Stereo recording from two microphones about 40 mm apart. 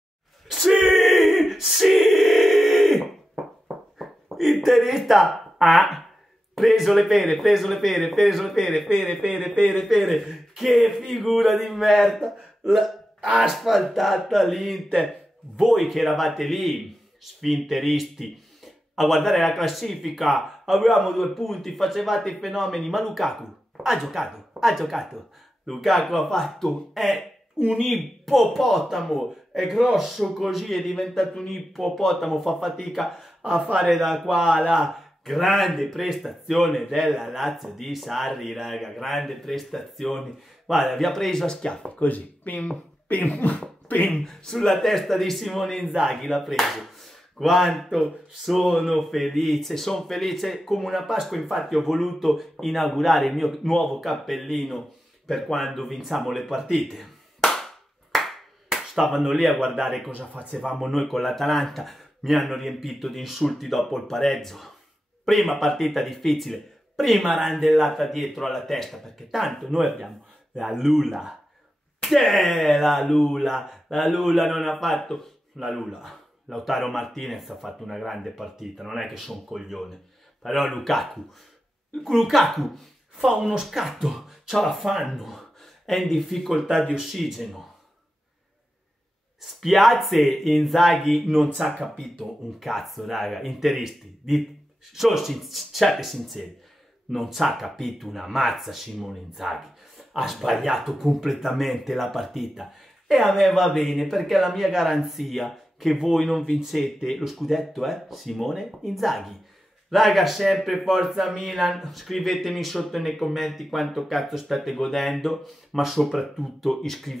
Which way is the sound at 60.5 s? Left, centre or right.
Centre.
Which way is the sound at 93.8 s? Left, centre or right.
Centre.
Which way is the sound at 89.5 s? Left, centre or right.
Centre.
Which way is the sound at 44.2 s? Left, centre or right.
Centre.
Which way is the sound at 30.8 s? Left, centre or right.
Centre.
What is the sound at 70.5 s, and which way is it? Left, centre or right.
Speech, centre.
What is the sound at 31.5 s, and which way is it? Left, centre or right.
Speech, centre.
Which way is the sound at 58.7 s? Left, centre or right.
Centre.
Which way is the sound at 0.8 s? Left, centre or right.
Centre.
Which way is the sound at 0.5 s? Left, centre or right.
Centre.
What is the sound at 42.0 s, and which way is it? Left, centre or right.
Speech, left.